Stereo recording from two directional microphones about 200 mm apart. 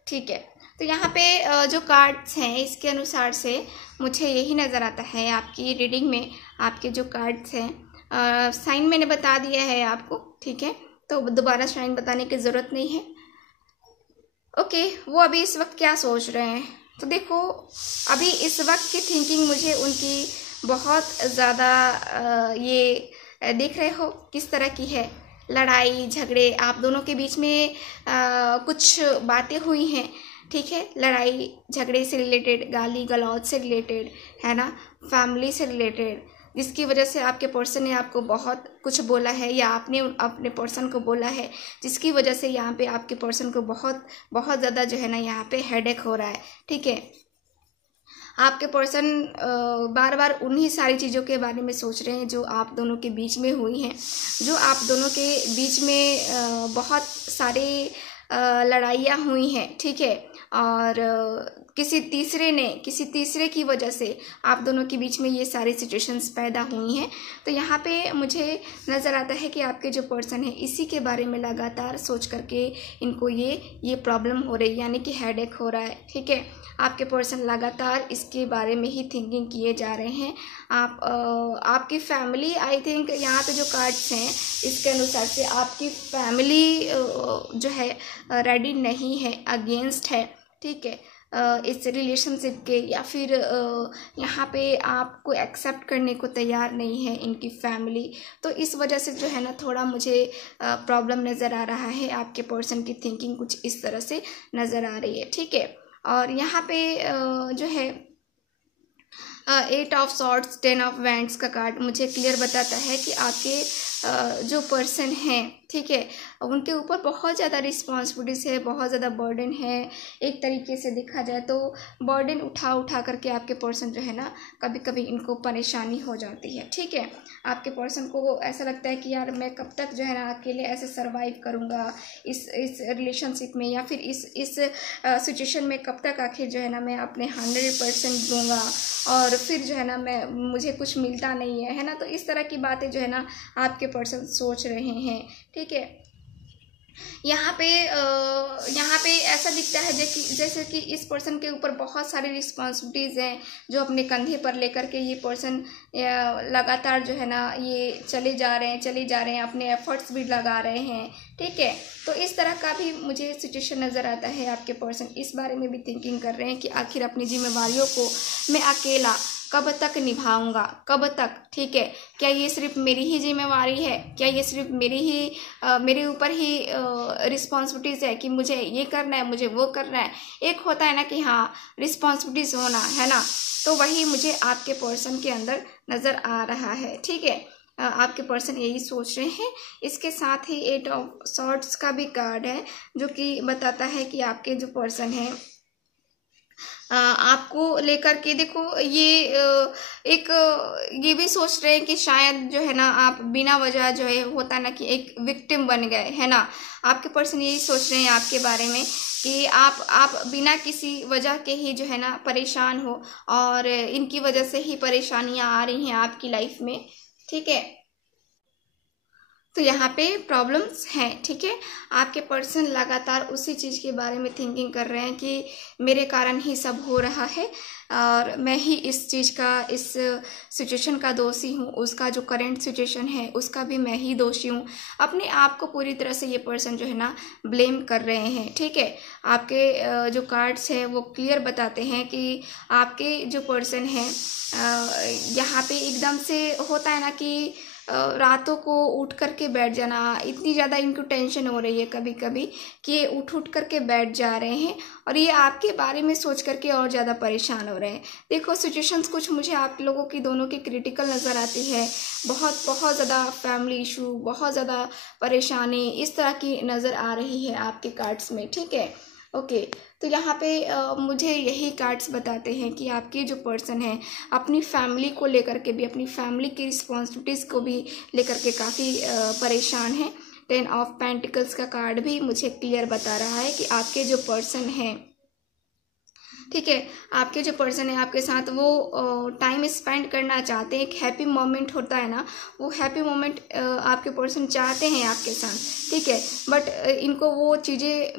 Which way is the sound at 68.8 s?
45° left (ahead or behind).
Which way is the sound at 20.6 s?
45° left (ahead or behind).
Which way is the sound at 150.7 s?
45° left (ahead or behind).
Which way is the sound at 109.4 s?
45° left (ahead or behind).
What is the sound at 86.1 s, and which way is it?
A woman's voice, 40° left (ahead or behind).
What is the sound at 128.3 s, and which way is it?
A woman's voice, 45° left (ahead or behind).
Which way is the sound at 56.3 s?
45° left (ahead or behind).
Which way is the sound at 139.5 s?
45° left (ahead or behind).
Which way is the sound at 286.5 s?
35° left (ahead or behind).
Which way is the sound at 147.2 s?
45° left (ahead or behind).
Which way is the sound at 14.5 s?
45° left (ahead or behind).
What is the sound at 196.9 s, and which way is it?
Speech, 35° left (ahead or behind).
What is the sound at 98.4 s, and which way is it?
A woman's voice, 45° left (ahead or behind).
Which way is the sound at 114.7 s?
45° left (ahead or behind).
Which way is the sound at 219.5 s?
35° left (ahead or behind).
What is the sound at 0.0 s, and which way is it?
A child's voice, 50° left (ahead or behind).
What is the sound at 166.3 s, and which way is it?
Speech, 40° left (ahead or behind).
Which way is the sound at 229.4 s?
40° left (ahead or behind).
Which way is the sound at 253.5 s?
40° left (ahead or behind).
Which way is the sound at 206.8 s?
35° left (ahead or behind).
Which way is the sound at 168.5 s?
30° left (ahead or behind).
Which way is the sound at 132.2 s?
50° left (ahead or behind).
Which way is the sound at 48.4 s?
45° left (ahead or behind).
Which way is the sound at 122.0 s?
50° left (ahead or behind).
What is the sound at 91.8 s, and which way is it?
A woman's voice, 45° left (ahead or behind).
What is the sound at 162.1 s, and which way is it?
A woman's voice, 45° left (ahead or behind).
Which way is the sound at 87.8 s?
50° left (ahead or behind).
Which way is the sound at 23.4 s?
45° left (ahead or behind).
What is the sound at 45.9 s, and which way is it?
A woman's voice, 40° left (ahead or behind).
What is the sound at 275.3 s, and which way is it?
A woman's voice, 30° left (ahead or behind).